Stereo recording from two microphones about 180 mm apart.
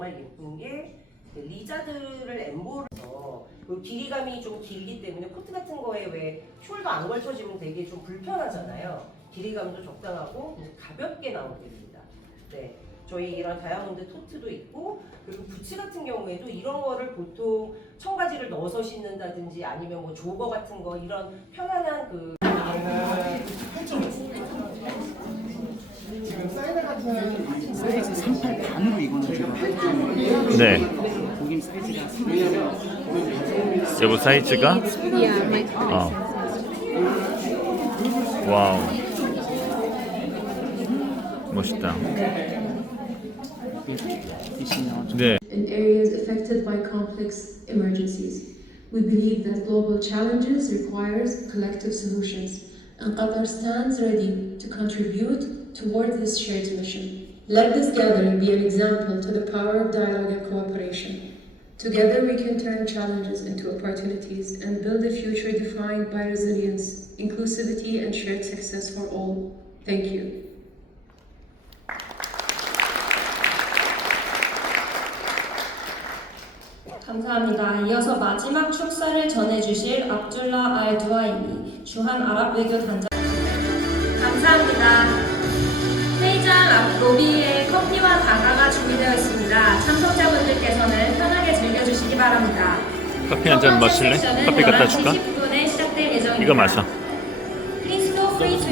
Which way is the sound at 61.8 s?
50° right (ahead or behind).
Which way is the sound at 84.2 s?
60° right (ahead or behind).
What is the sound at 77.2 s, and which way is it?
A woman's voice, 25° right (ahead or behind).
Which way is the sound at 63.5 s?
75° right (ahead or behind).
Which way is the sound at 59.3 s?
30° right (ahead or behind).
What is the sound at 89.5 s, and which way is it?
A woman's voice, 60° right (ahead or behind).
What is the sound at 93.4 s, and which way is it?
Speech, centre (ahead or behind).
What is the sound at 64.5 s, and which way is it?
A woman's voice, 90° right.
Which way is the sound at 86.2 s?
60° right (ahead or behind).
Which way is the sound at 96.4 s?
5° right (ahead or behind).